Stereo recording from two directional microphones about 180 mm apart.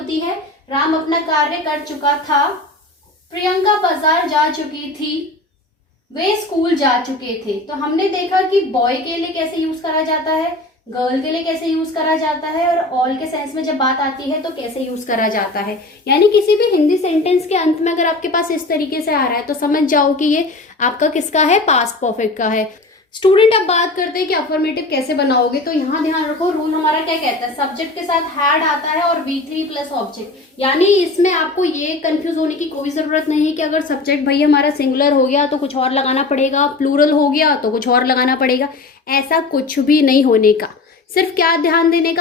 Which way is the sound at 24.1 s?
60° left (ahead or behind).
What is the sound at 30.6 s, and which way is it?
A woman's voice, 40° left (ahead or behind).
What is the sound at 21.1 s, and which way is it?
A woman's voice, 40° left (ahead or behind).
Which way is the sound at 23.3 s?
30° left (ahead or behind).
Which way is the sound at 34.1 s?
65° left (ahead or behind).